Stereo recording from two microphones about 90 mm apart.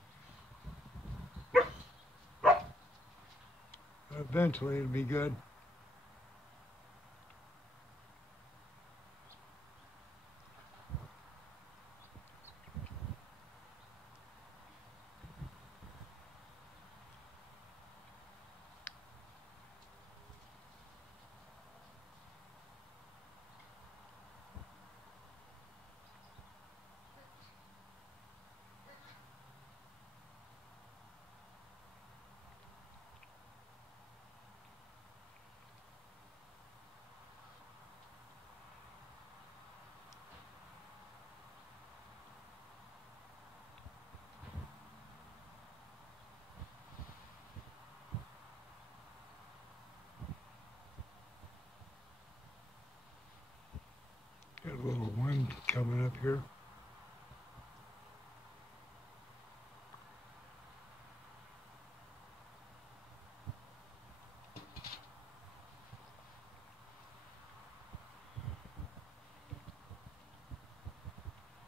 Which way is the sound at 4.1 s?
25° left (ahead or behind).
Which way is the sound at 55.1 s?
15° left (ahead or behind).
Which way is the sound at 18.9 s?
25° left (ahead or behind).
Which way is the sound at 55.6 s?
30° left (ahead or behind).